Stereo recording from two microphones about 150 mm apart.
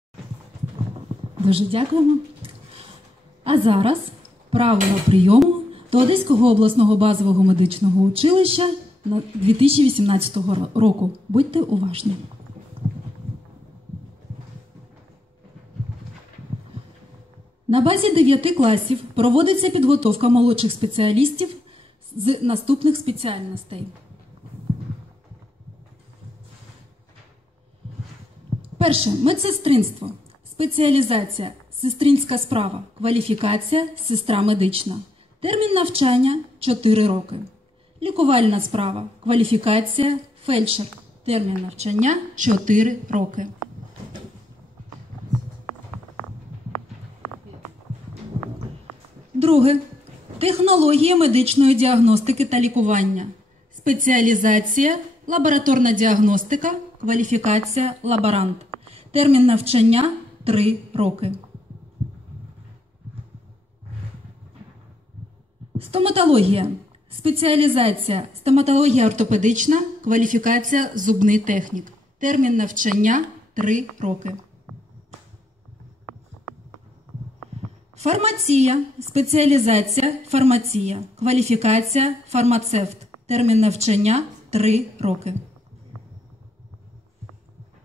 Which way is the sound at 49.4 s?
40° right (ahead or behind).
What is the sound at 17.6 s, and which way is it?
Speech, 40° right (ahead or behind).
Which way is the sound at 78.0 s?
45° right (ahead or behind).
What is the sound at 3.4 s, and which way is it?
Speech, 35° right (ahead or behind).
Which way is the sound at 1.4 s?
40° right (ahead or behind).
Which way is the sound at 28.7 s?
40° right (ahead or behind).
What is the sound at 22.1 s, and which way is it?
A woman's voice, 40° right (ahead or behind).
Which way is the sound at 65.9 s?
40° right (ahead or behind).